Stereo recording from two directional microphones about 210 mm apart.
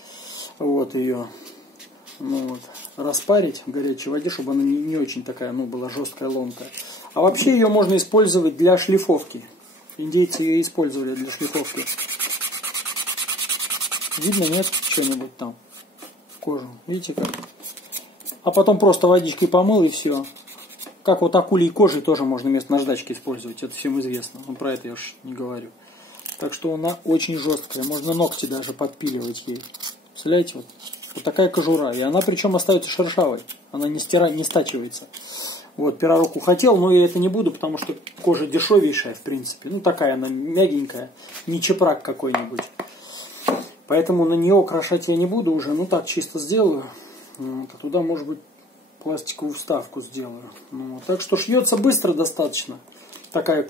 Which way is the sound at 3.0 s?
15° left (ahead or behind).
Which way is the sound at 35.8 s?
15° left (ahead or behind).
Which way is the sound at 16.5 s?
20° left (ahead or behind).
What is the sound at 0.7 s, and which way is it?
Speech, 15° left (ahead or behind).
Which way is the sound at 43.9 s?
15° left (ahead or behind).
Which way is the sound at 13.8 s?
20° right (ahead or behind).